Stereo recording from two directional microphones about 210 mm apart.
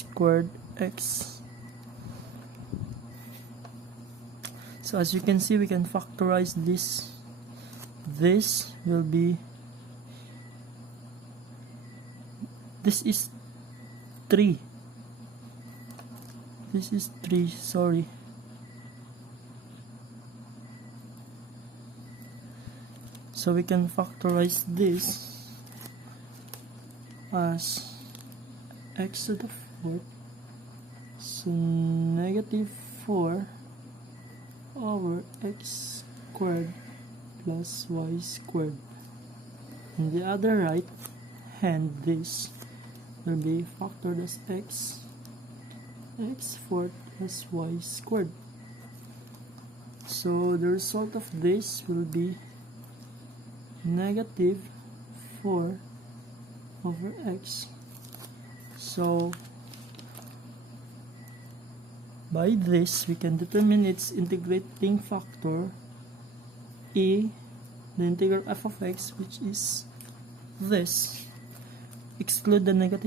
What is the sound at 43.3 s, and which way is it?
Speech, 45° right (ahead or behind).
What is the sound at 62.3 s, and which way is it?
Speech, 50° right (ahead or behind).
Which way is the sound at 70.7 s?
50° right (ahead or behind).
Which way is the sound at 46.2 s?
40° right (ahead or behind).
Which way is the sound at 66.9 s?
45° right (ahead or behind).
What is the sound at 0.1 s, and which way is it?
Speech, 50° right (ahead or behind).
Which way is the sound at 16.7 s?
50° right (ahead or behind).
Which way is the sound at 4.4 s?
55° right (ahead or behind).